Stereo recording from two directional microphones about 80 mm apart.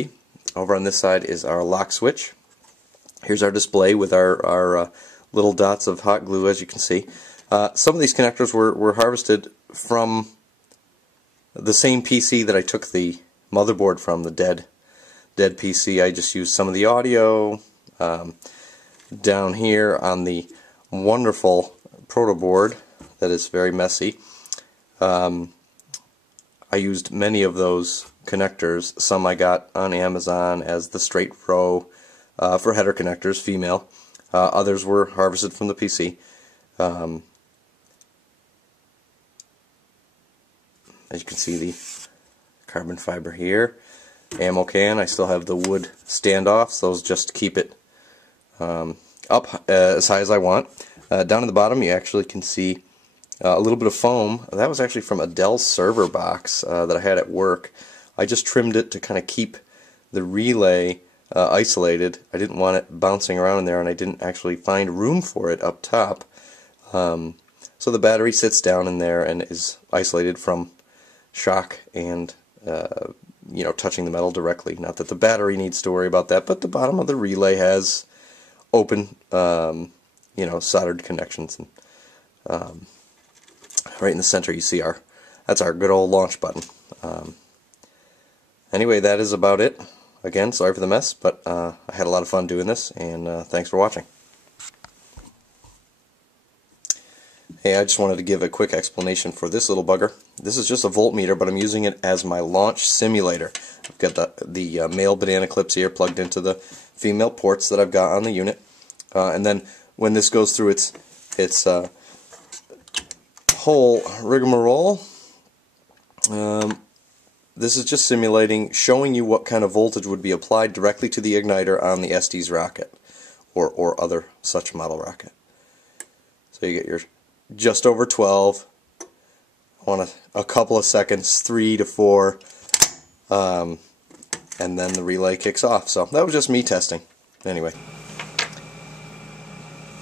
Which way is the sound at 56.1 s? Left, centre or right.
Left.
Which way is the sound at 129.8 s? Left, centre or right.
Left.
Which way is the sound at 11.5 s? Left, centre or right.
Left.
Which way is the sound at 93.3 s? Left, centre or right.
Left.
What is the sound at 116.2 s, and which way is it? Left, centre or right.
Speech, left.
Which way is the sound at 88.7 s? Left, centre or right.
Left.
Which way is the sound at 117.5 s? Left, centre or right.
Left.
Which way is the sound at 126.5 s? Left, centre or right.
Left.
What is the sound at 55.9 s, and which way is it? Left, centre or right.
Speech, centre.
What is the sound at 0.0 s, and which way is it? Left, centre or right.
Speech, left.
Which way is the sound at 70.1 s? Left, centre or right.
Left.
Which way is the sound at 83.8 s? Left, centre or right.
Left.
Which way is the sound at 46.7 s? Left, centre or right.
Left.